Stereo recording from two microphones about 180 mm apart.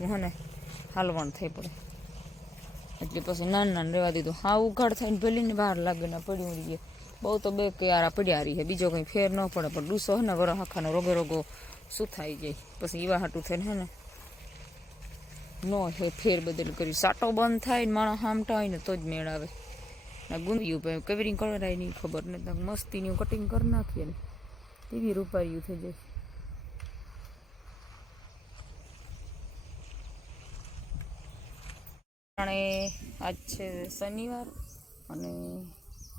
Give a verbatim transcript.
હે ને હાલવણ થઈ પડે એટલે પછી નાન નાન રહેવા દીધું. હા ઉઘાડ થઈને ભેલીને બહાર લાગે ને પડ્યું રહીએ બહુ તો બે ક્યારા પડ્યા રહી બીજો કંઈ ફેર ન પડે પણ ડૂસો હે ને વર આખાનો રોગે રોગો શું થઈ જાય પછી એવા હાટું થઈને હે ને ન હે ફેર બદલ કર્યું. સાટો બંધ થાય ને માણસ હામટા હોય ને તો જ મેળ આવે ને ગુંદિયું ભાઈ કવરિંગ કરાય નહીં ખબર ને મસ્તીનું કટિંગ કરી નાખીએ ને એવી રૂપારિયું થઈ જાય. આજ છે શનિવાર અને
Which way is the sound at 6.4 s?
Centre (ahead or behind).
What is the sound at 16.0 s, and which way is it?
Speech, 20° left (ahead or behind).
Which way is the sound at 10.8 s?
Centre (ahead or behind).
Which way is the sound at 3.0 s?
20° left (ahead or behind).